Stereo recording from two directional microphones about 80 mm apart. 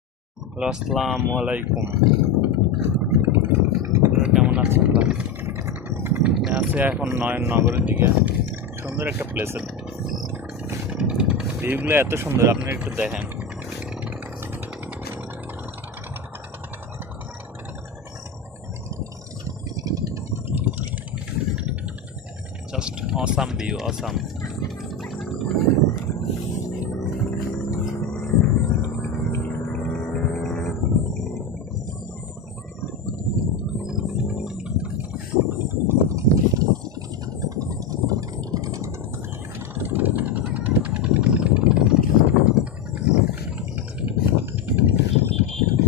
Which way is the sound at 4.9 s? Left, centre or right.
Centre.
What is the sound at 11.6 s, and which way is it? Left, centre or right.
Speech, right.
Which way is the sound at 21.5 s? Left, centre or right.
Centre.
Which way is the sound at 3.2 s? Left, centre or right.
Right.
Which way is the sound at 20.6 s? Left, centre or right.
Right.